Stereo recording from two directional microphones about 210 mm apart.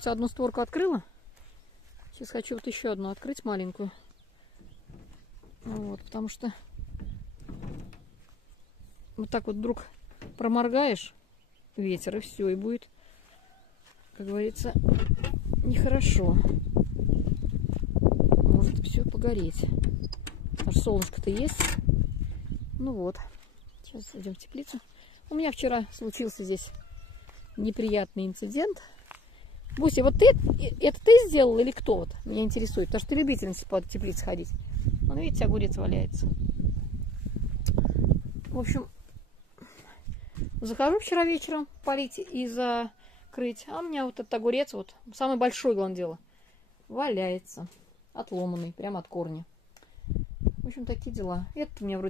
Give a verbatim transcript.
Одну створку открыла. Сейчас хочу вот еще одну открыть, маленькую. Вот, потому что вот так вот вдруг проморгаешь ветер, и все, и будет, как говорится, нехорошо. Может все погореть. Аж солнышко-то есть. Ну вот. Сейчас идем в теплицу. У меня вчера случился здесь неприятный инцидент. Буся, вот ты, это ты сделал или кто? Вот? Меня интересует, потому что ты любительница по теплице ходить. Вон, видите, огурец валяется. В общем, захожу вчера вечером полить и закрыть. А у меня вот этот огурец, вот, самый большой, главное дело, валяется. Отломанный, прямо от корня. В общем, такие дела. Этот у меня вроде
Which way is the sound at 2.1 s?
20° left (ahead or behind).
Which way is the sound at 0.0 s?
20° left (ahead or behind).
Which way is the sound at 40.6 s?
5° left (ahead or behind).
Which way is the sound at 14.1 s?
30° left (ahead or behind).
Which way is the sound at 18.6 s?
25° left (ahead or behind).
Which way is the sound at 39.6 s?
10° left (ahead or behind).